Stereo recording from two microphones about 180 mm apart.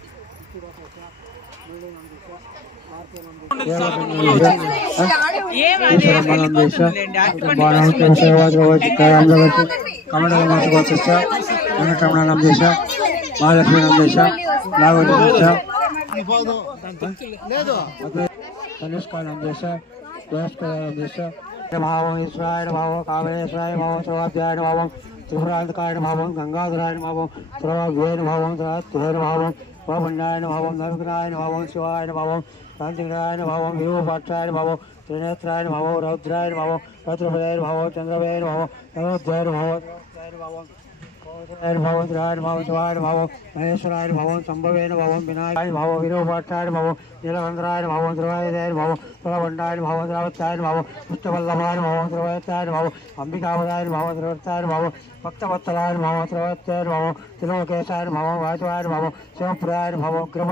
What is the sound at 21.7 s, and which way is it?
A man's voice, 25° left (ahead or behind).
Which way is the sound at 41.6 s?
30° left (ahead or behind).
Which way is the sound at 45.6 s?
20° left (ahead or behind).